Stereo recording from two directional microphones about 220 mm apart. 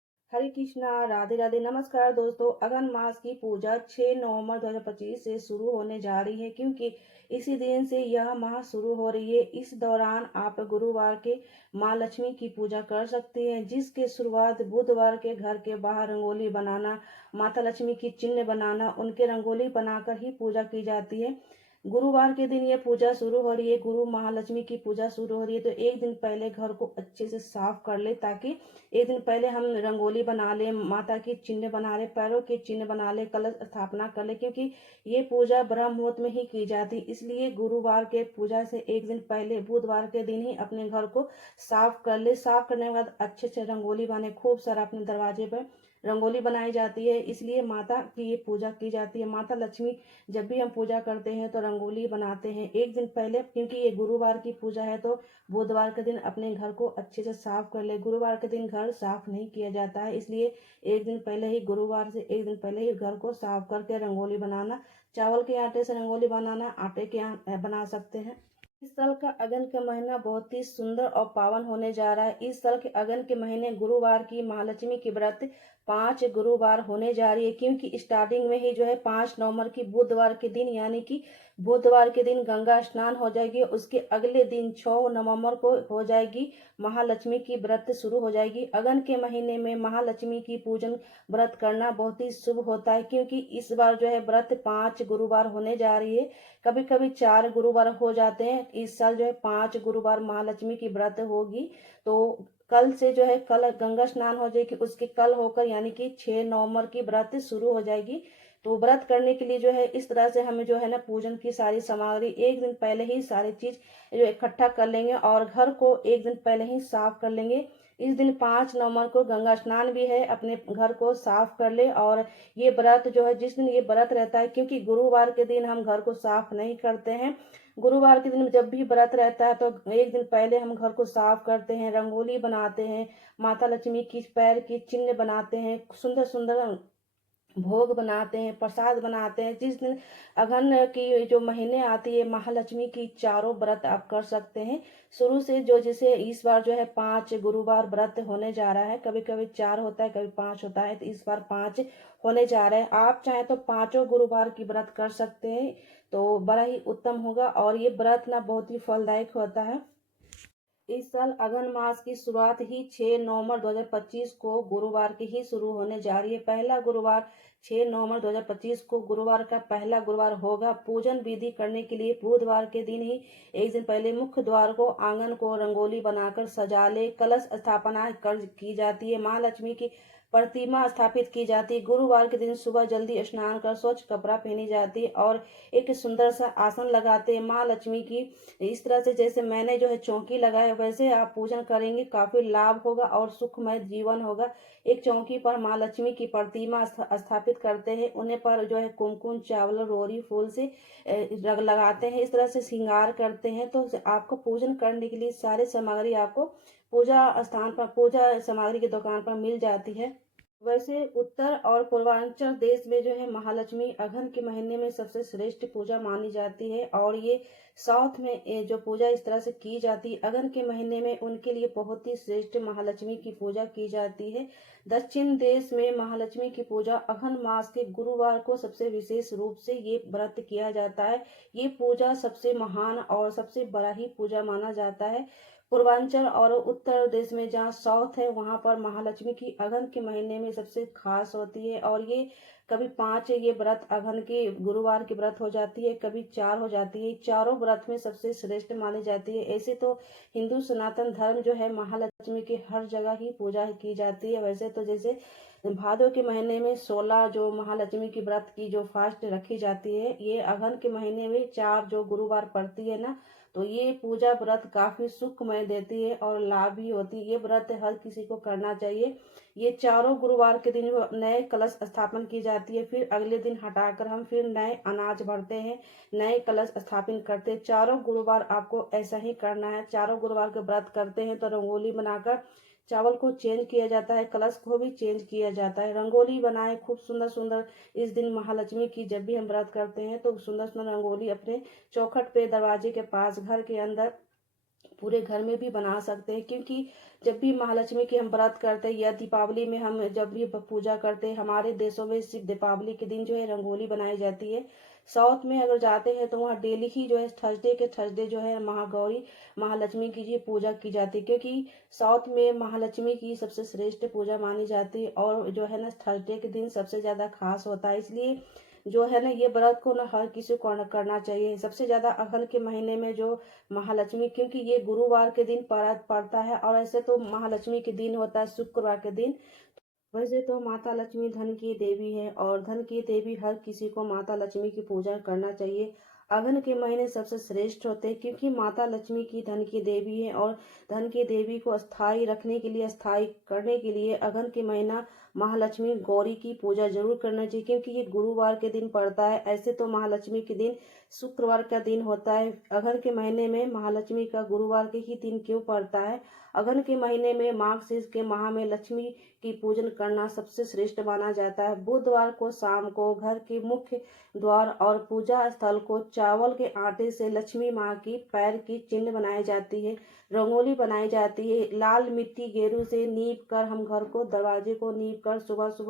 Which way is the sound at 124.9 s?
25° left (ahead or behind).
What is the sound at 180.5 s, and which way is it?
Speech, 25° left (ahead or behind).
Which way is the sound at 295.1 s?
30° left (ahead or behind).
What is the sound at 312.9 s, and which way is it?
Speech, 25° left (ahead or behind).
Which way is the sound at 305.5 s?
30° left (ahead or behind).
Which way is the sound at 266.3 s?
30° left (ahead or behind).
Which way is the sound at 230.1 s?
30° left (ahead or behind).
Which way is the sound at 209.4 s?
25° left (ahead or behind).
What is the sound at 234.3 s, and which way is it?
Speech, 30° left (ahead or behind).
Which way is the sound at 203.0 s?
30° left (ahead or behind).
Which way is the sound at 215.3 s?
30° left (ahead or behind).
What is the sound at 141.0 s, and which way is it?
Speech, 35° left (ahead or behind).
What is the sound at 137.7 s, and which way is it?
Speech, 35° left (ahead or behind).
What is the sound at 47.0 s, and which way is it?
Speech, 30° left (ahead or behind).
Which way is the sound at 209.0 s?
40° left (ahead or behind).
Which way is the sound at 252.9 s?
30° left (ahead or behind).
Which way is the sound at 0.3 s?
30° left (ahead or behind).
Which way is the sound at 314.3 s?
35° left (ahead or behind).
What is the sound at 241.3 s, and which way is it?
Speech, 30° left (ahead or behind).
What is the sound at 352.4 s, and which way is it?
Speech, 25° left (ahead or behind).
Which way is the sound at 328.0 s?
25° left (ahead or behind).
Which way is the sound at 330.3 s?
25° left (ahead or behind).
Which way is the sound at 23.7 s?
30° left (ahead or behind).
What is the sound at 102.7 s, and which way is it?
Speech, 30° left (ahead or behind).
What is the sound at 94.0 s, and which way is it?
Speech, 30° left (ahead or behind).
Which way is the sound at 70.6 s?
30° left (ahead or behind).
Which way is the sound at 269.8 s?
30° left (ahead or behind).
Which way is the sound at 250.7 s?
30° left (ahead or behind).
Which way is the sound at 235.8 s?
30° left (ahead or behind).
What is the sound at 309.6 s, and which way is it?
Speech, 30° left (ahead or behind).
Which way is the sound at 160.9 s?
25° left (ahead or behind).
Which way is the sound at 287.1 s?
40° left (ahead or behind).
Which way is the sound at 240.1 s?
30° left (ahead or behind).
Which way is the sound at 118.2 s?
30° left (ahead or behind).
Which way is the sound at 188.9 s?
30° left (ahead or behind).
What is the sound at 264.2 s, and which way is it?
Speech, 30° left (ahead or behind).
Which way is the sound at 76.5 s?
30° left (ahead or behind).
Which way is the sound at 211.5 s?
30° left (ahead or behind).